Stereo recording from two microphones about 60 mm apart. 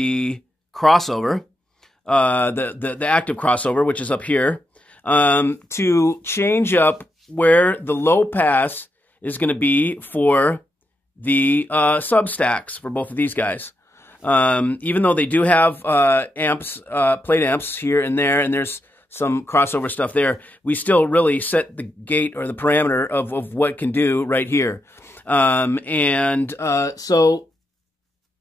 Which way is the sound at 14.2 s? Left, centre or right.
Left.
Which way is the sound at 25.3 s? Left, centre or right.
Left.